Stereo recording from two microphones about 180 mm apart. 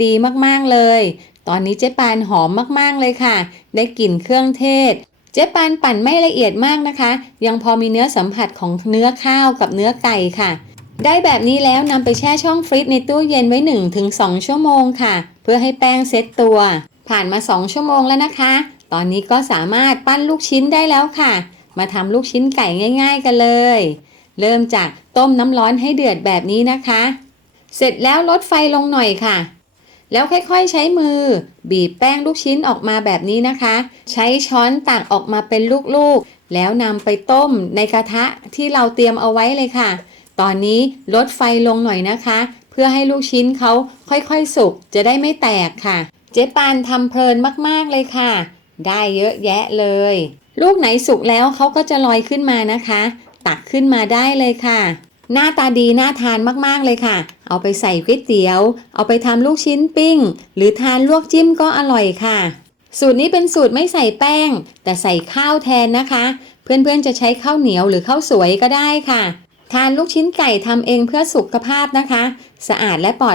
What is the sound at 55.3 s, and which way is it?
A woman's voice, 30° left (ahead or behind).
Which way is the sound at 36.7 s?
25° left (ahead or behind).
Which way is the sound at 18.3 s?
25° left (ahead or behind).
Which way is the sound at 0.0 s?
25° left (ahead or behind).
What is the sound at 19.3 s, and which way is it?
A woman's voice, 25° left (ahead or behind).